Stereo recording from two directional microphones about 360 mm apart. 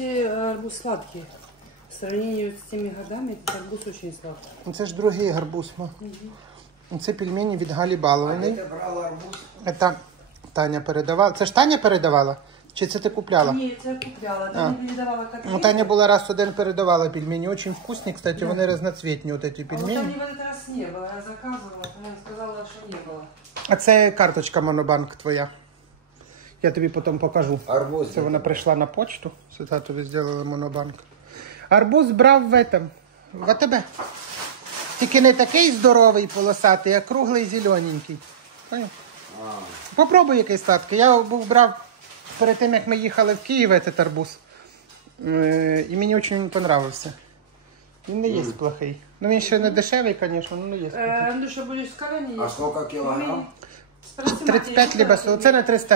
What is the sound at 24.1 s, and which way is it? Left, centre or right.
Speech, centre.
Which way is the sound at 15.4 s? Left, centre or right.
Centre.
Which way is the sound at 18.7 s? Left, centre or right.
Centre.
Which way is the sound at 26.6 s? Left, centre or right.
Right.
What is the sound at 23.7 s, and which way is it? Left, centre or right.
Speech, right.